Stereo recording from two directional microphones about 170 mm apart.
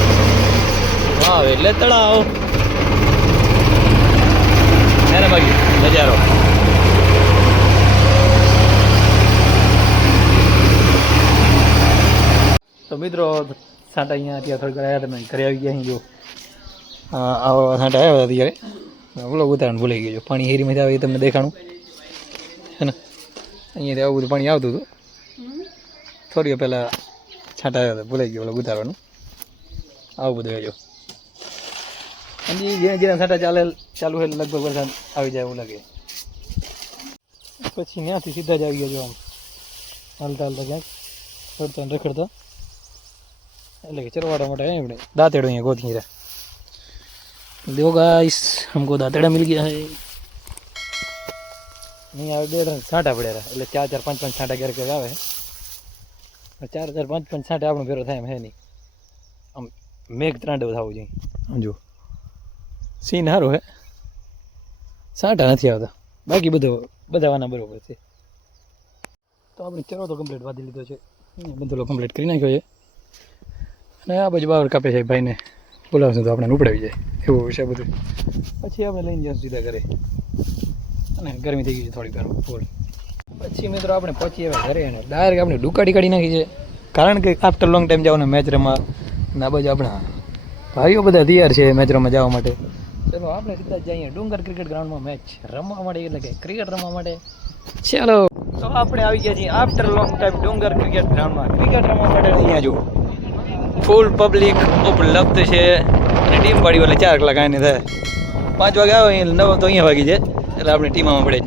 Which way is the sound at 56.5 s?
15° left (ahead or behind).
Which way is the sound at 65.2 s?
25° right (ahead or behind).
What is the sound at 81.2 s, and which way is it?
A man's voice, 15° left (ahead or behind).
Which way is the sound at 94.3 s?
20° left (ahead or behind).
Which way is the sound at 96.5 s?
10° left (ahead or behind).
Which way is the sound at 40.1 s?
30° left (ahead or behind).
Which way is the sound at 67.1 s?
35° left (ahead or behind).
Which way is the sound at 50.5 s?
Centre (ahead or behind).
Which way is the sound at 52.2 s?
25° left (ahead or behind).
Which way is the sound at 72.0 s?
20° right (ahead or behind).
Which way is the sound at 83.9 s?
20° left (ahead or behind).